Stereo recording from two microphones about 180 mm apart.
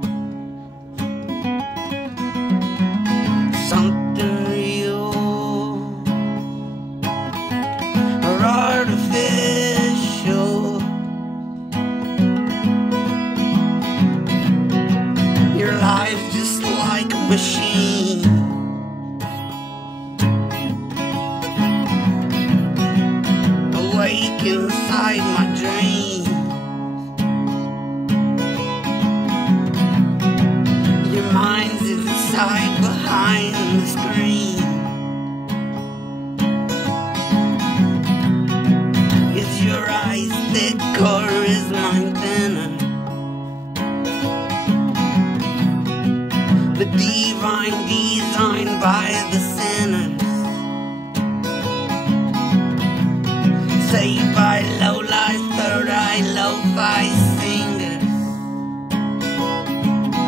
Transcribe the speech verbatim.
something real or artificial. Your life's just like a machine, awake inside my dreams. Your mind's inside behind the screen. Is your eyes thick or is mine thinner? The divine designed by the sinners, saved by low-life, third-eye, lo-fi singers.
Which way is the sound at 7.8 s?
20° right (ahead or behind).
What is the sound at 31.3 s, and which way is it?
Music, centre (ahead or behind).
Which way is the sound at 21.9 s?
20° right (ahead or behind).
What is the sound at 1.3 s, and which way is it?
Music, 15° right (ahead or behind).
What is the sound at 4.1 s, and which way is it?
Music, centre (ahead or behind).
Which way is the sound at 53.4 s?
20° right (ahead or behind).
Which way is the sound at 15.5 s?
Centre (ahead or behind).